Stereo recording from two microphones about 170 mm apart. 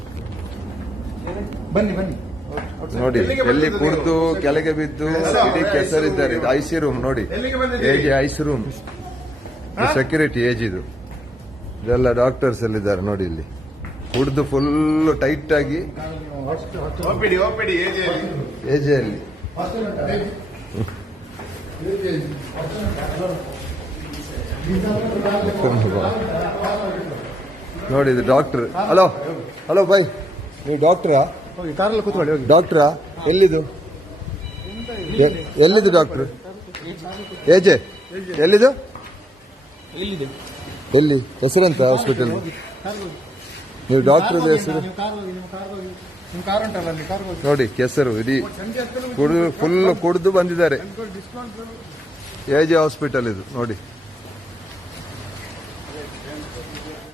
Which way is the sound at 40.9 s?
30° right (ahead or behind).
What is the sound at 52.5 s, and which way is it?
A man's voice, 5° left (ahead or behind).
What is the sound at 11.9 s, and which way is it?
A man's voice, 5° right (ahead or behind).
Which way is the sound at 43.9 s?
30° right (ahead or behind).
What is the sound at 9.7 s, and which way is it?
A man's voice, 5° right (ahead or behind).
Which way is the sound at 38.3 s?
15° right (ahead or behind).